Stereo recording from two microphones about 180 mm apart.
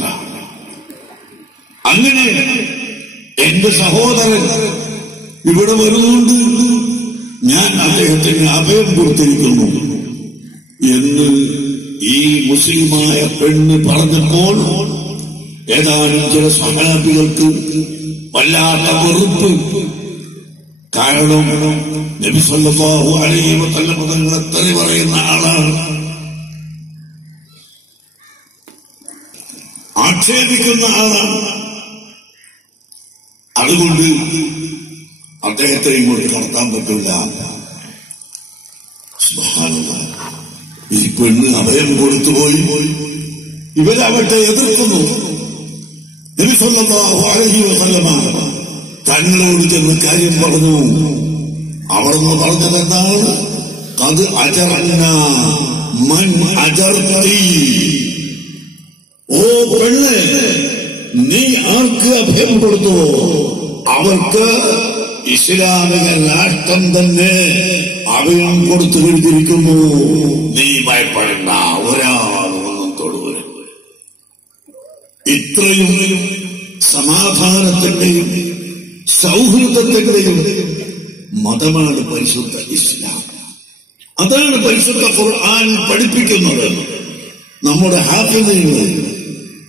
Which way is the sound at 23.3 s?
35° right (ahead or behind).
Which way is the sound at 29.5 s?
40° right (ahead or behind).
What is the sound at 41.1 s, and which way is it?
Jingle bell, 35° right (ahead or behind).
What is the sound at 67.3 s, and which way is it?
Mantra, 50° right (ahead or behind).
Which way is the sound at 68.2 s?
45° right (ahead or behind).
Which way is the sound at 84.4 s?
40° right (ahead or behind).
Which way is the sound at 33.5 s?
40° right (ahead or behind).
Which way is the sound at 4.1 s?
40° right (ahead or behind).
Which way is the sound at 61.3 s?
55° right (ahead or behind).